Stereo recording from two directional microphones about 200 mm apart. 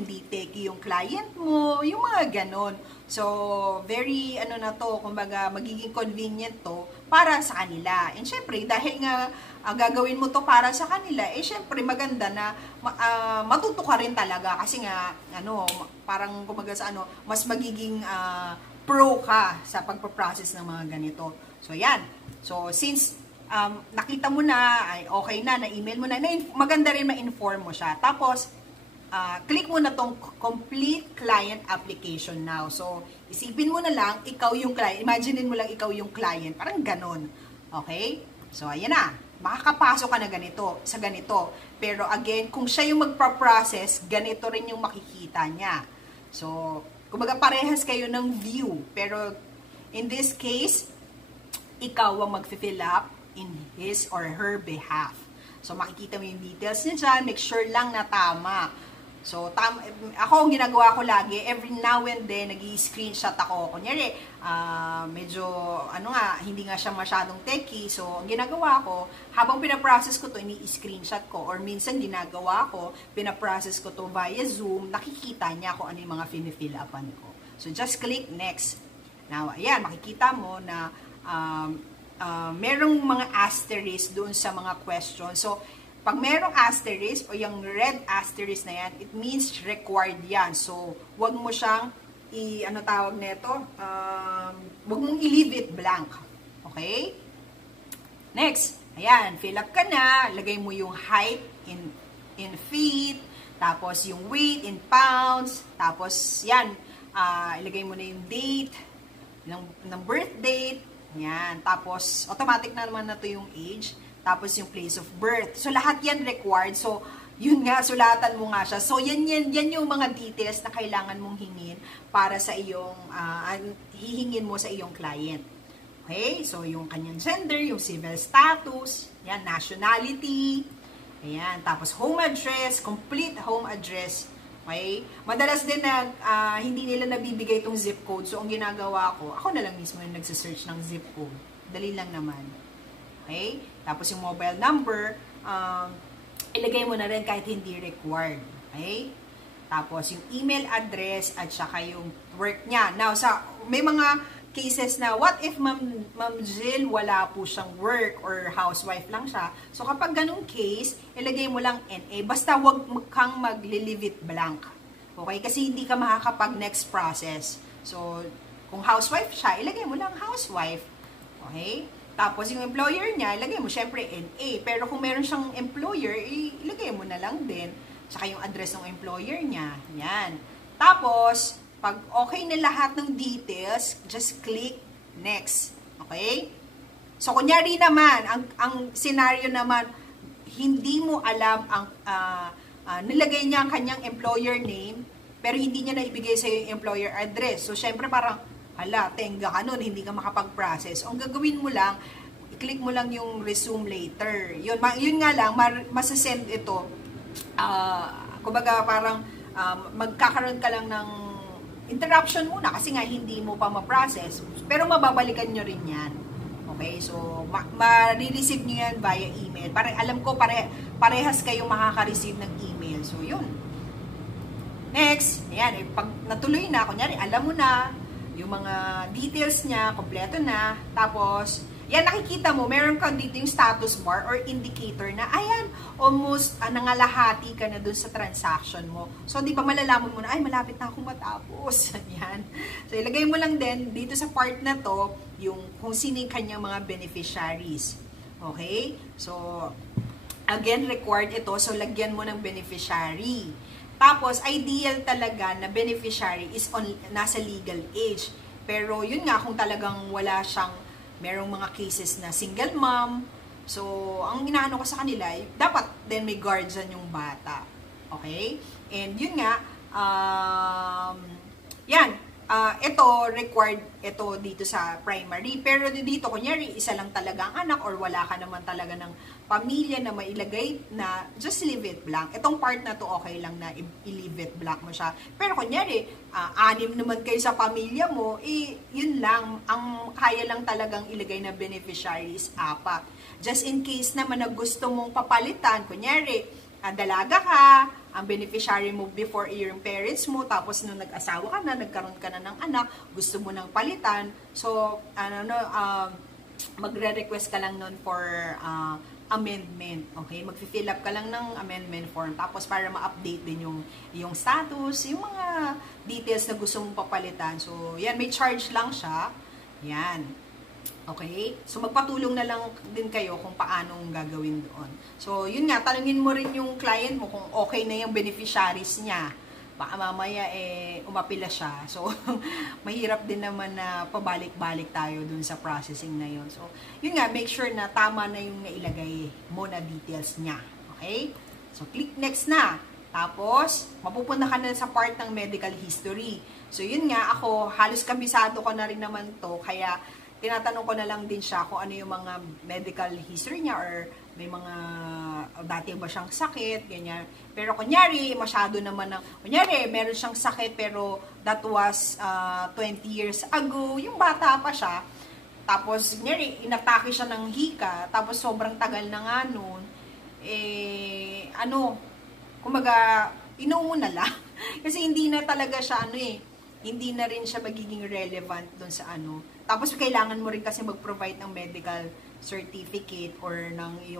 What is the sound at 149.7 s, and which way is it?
A woman's voice, 5° left (ahead or behind).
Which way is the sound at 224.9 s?
5° left (ahead or behind).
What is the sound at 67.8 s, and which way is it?
A woman's voice, 5° left (ahead or behind).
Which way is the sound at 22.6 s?
5° left (ahead or behind).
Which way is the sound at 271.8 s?
5° left (ahead or behind).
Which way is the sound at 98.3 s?
5° left (ahead or behind).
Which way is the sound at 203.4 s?
Centre (ahead or behind).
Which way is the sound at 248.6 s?
Centre (ahead or behind).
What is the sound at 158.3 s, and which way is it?
A woman's voice, 5° left (ahead or behind).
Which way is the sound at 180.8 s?
5° left (ahead or behind).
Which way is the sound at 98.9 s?
5° left (ahead or behind).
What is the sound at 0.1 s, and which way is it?
A woman's voice, centre (ahead or behind).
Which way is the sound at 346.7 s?
5° left (ahead or behind).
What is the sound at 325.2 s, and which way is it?
Speech, centre (ahead or behind).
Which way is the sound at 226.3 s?
5° left (ahead or behind).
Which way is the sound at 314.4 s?
Centre (ahead or behind).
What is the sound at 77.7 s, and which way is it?
A woman's voice, centre (ahead or behind).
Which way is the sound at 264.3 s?
Centre (ahead or behind).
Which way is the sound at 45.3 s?
5° left (ahead or behind).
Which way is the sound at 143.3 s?
5° left (ahead or behind).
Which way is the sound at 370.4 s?
5° left (ahead or behind).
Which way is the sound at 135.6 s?
5° left (ahead or behind).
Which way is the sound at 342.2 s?
5° left (ahead or behind).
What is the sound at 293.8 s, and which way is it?
A woman's voice, centre (ahead or behind).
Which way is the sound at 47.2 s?
Centre (ahead or behind).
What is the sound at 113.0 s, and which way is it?
A woman's voice, 5° left (ahead or behind).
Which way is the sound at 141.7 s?
5° left (ahead or behind).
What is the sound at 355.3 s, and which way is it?
A woman's voice, 5° left (ahead or behind).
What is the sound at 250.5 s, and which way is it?
A woman's voice, centre (ahead or behind).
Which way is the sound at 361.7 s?
5° left (ahead or behind).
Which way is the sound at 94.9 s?
5° left (ahead or behind).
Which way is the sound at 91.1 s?
5° left (ahead or behind).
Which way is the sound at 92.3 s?
5° left (ahead or behind).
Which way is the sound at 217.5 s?
Centre (ahead or behind).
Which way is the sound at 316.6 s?
5° left (ahead or behind).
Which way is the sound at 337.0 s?
5° left (ahead or behind).